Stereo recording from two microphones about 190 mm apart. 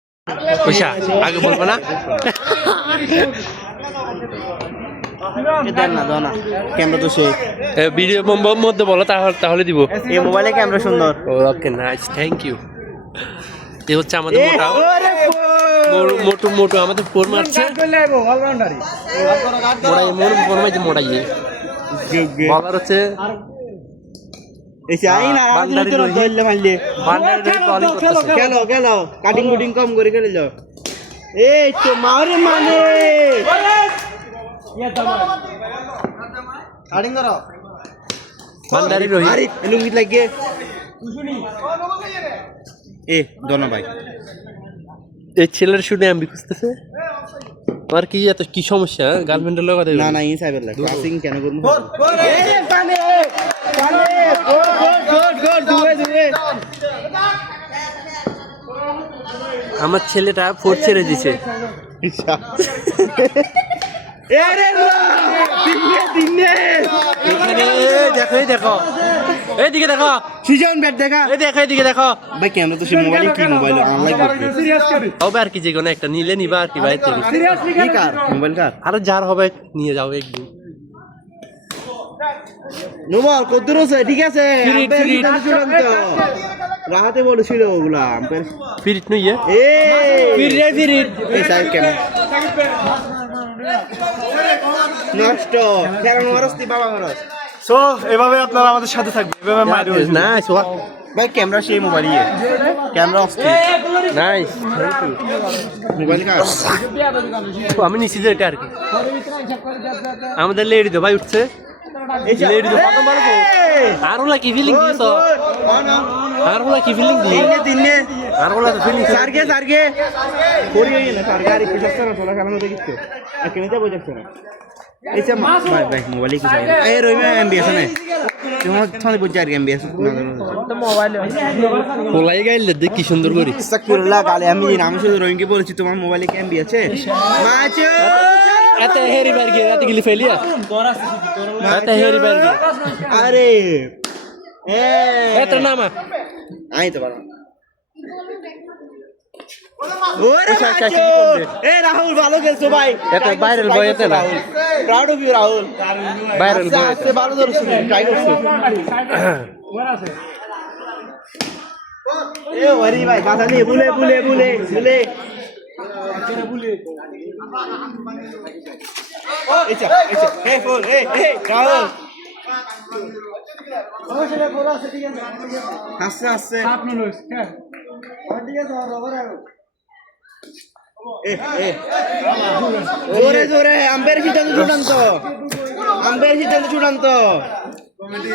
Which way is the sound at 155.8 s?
55° right (ahead or behind).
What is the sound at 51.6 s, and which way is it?
A man's voice, 45° left (ahead or behind).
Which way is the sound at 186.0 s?
50° right (ahead or behind).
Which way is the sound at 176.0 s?
70° right (ahead or behind).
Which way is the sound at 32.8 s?
50° right (ahead or behind).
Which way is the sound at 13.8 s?
Centre (ahead or behind).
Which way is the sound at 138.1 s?
65° right (ahead or behind).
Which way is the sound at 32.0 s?
35° right (ahead or behind).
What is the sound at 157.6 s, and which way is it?
A man's voice, 50° right (ahead or behind).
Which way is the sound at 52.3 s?
65° right (ahead or behind).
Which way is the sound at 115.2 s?
65° right (ahead or behind).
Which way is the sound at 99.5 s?
10° right (ahead or behind).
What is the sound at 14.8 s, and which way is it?
Speech, 50° right (ahead or behind).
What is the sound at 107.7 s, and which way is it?
A man's voice, 15° right (ahead or behind).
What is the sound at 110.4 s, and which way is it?
Speech, centre (ahead or behind).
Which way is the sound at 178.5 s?
35° right (ahead or behind).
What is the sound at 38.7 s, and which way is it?
A man's voice, 20° right (ahead or behind).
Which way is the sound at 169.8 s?
35° right (ahead or behind).